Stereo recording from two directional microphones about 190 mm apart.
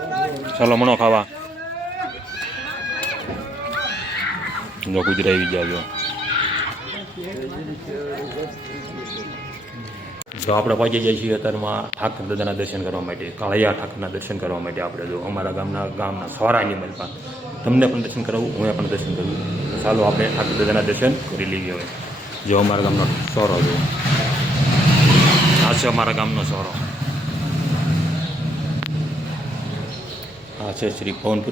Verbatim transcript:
ચાલો મણો ખાવા. જો કુતરા આવી ગયા. જો આપણે પહોંચી જઈએ છીએ અત્યારમાં ઠાકર દાદાના દર્શન કરવા માટે, કાળિયા ઠાકરના દર્શન કરવા માટે. આપણે જો અમારા ગામના ગામના સોરાની મલપા તમને પણ દર્શન કરાવું, હું પણ દર્શન કરું. ચાલો આપણે ઠાકર દાદાના દર્શન કરી લઈએ. હવે જો અમારા ગામનો સોરો જો આ છે અમારા ગામનો સોરો. આ છે શ્રી પવનપુર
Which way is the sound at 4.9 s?
5° right (ahead or behind).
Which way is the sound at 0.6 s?
5° right (ahead or behind).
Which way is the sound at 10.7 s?
5° right (ahead or behind).